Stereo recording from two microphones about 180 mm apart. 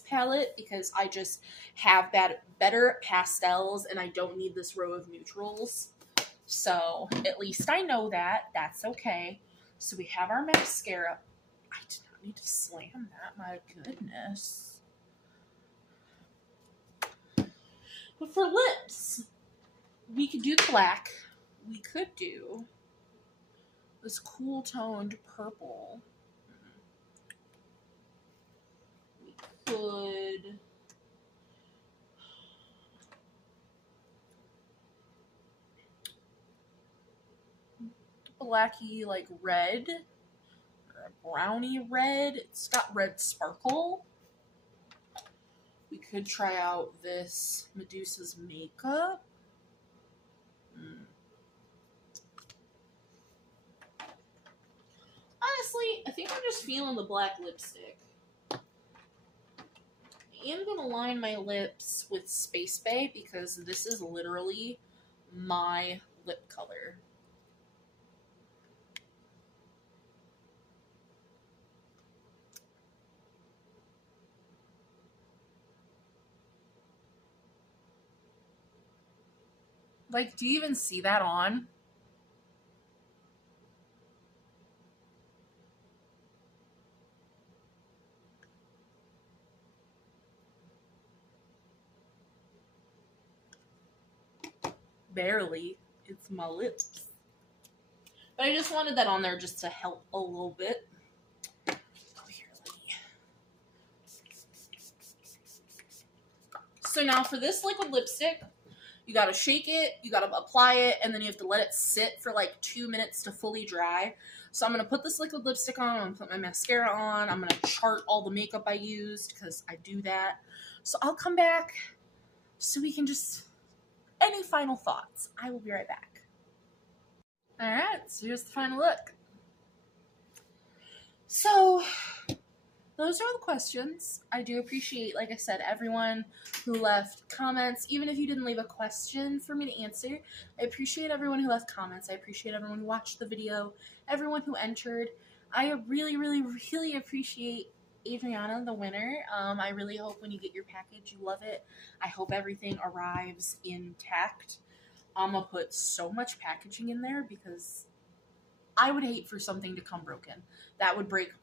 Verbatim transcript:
palette because I just have bad, better pastels and I don't need this row of neutrals. So at least I know that. That's okay. So we have our mascara. I did not need to slam that. My goodness. But for lips, we could do the black. We could do this cool toned purple. We could... blacky like red or a brownie red. It's got red sparkle. We could try out this Medusa's Makeup. Mm. Honestly, I think I'm just feeling the black lipstick. I am going to line my lips with Space Bay because this is literally my lip color. Like, do you even see that on? Barely. It's my lips. But I just wanted that on there just to help a little bit. Oh, here, let me... So now for this liquid lipstick, you gotta shake it, you gotta apply it, and then you have to let it sit for like two minutes to fully dry. So I'm gonna put this liquid lipstick on, I'm gonna put my mascara on, I'm gonna chart all the makeup I used, because I do that. So I'll come back so we can just, any final thoughts? I will be right back. Alright, so here's the final look. So, those are all the questions. I do appreciate, like I said, everyone who left comments. Even if you didn't leave a question for me to answer, I appreciate everyone who left comments. I appreciate everyone who watched the video, everyone who entered. I really, really, really appreciate Adriana, the winner. Um, I really hope when you get your package, you love it. I hope everything arrives intact. I'm going to put so much packaging in there because I would hate for something to come broken. That would break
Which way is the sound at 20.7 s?
15° left (ahead or behind).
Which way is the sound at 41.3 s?
15° left (ahead or behind).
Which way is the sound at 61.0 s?
5° right (ahead or behind).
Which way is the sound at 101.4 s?
15° left (ahead or behind).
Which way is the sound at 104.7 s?
10° left (ahead or behind).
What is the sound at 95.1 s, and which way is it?
A woman's voice, 15° left (ahead or behind).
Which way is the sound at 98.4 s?
5° right (ahead or behind).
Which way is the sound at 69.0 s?
10° left (ahead or behind).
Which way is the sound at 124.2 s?
20° left (ahead or behind).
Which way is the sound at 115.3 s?
15° left (ahead or behind).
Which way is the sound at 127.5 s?
15° left (ahead or behind).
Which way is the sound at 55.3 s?
5° right (ahead or behind).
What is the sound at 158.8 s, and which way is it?
Speech, 15° left (ahead or behind).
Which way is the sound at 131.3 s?
5° left (ahead or behind).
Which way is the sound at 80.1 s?
15° left (ahead or behind).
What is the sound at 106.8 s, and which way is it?
A woman's voice, 10° left (ahead or behind).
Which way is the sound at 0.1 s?
15° left (ahead or behind).